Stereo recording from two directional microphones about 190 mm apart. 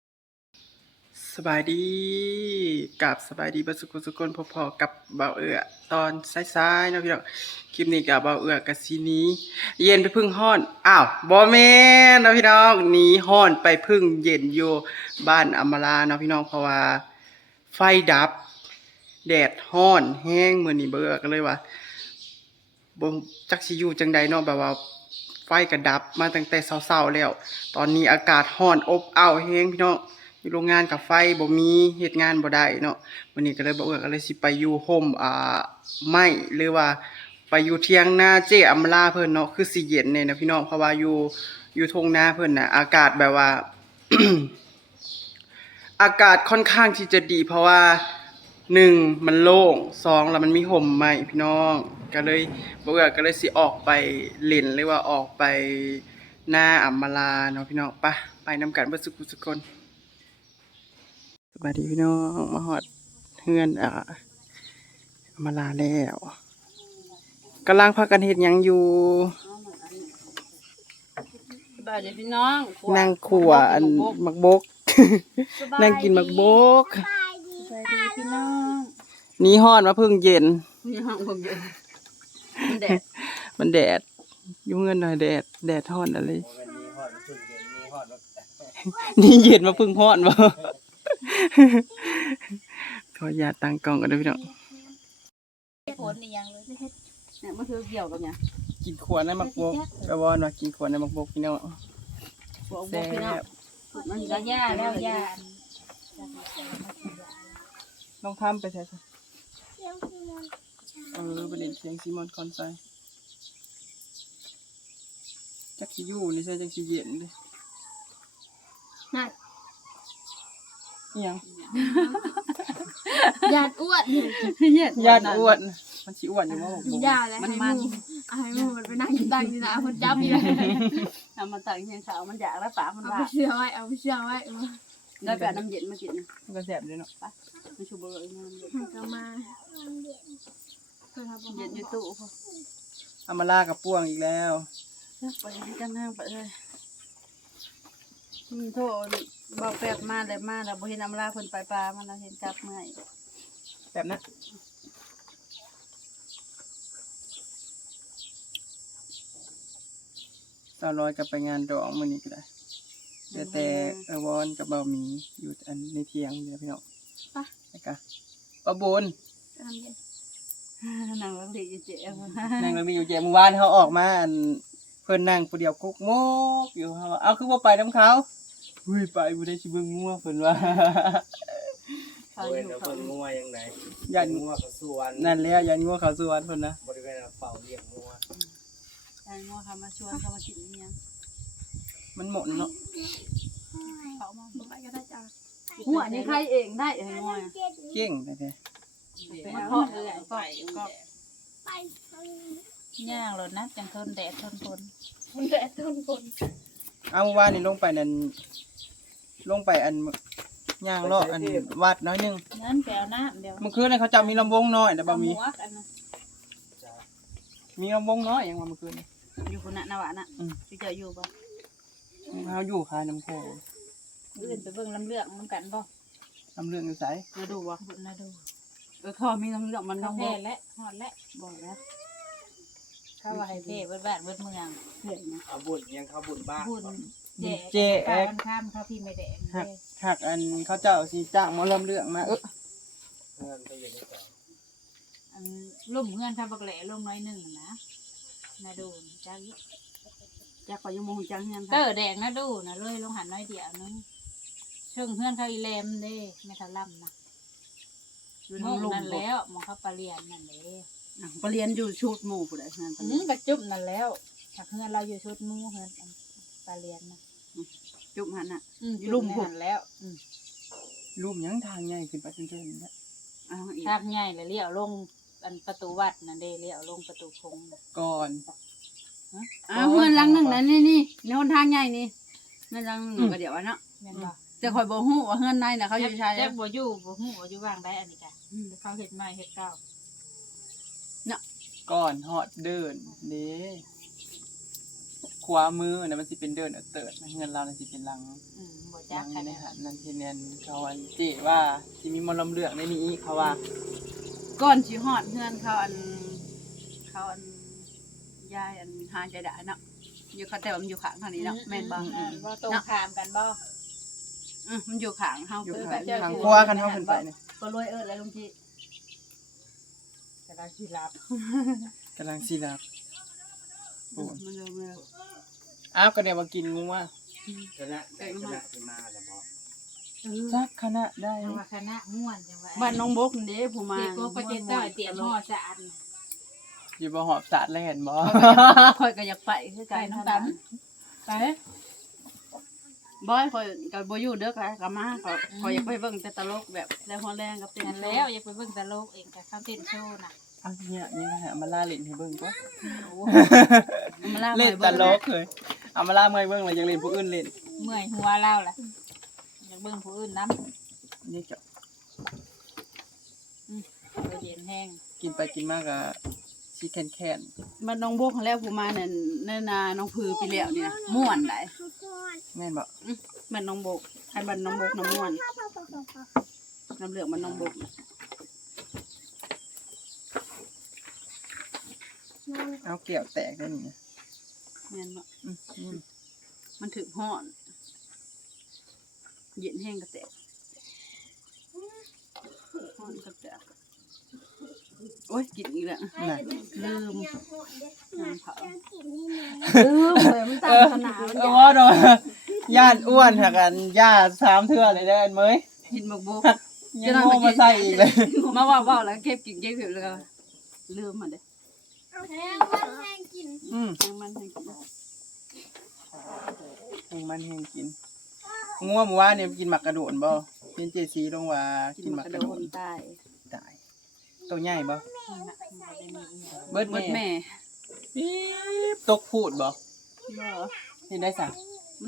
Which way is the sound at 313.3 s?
40° left (ahead or behind).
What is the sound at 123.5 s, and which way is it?
Speech, 20° left (ahead or behind).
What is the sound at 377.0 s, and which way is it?
Speech, centre (ahead or behind).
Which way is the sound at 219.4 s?
5° right (ahead or behind).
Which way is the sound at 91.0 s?
10° left (ahead or behind).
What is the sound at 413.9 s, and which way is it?
Speech, 10° right (ahead or behind).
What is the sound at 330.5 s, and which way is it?
Speech, 20° right (ahead or behind).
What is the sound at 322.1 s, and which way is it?
Speech, 20° right (ahead or behind).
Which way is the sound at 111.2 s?
25° right (ahead or behind).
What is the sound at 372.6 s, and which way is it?
Speech, 15° right (ahead or behind).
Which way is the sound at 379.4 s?
50° right (ahead or behind).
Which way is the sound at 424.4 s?
20° right (ahead or behind).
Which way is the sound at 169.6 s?
20° left (ahead or behind).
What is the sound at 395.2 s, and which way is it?
Speech, 5° left (ahead or behind).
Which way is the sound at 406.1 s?
20° left (ahead or behind).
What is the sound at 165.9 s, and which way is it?
Speech, 20° right (ahead or behind).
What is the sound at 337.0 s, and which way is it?
Speech, 15° right (ahead or behind).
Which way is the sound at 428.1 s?
25° right (ahead or behind).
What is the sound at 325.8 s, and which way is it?
Speech, 25° right (ahead or behind).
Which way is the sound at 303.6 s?
5° left (ahead or behind).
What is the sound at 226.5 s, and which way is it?
Speech, 15° right (ahead or behind).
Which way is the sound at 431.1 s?
20° right (ahead or behind).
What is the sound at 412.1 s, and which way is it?
A child's voice, 15° left (ahead or behind).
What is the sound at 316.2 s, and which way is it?
Speech, 20° right (ahead or behind).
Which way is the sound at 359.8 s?
25° left (ahead or behind).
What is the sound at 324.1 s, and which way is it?
Speech, 15° right (ahead or behind).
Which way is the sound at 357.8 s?
25° left (ahead or behind).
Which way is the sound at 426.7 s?
20° right (ahead or behind).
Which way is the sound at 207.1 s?
20° right (ahead or behind).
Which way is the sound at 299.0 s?
25° left (ahead or behind).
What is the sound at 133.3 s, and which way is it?
Speech, 20° left (ahead or behind).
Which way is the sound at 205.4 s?
40° left (ahead or behind).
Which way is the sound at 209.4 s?
25° right (ahead or behind).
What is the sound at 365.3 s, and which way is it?
Speech, 20° right (ahead or behind).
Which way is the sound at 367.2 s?
20° right (ahead or behind).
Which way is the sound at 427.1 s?
Centre (ahead or behind).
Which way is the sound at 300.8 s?
25° right (ahead or behind).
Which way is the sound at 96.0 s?
30° left (ahead or behind).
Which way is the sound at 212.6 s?
35° left (ahead or behind).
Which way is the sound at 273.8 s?
25° left (ahead or behind).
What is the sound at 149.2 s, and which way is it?
Speech, 10° right (ahead or behind).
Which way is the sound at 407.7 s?
20° right (ahead or behind).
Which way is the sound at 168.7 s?
20° right (ahead or behind).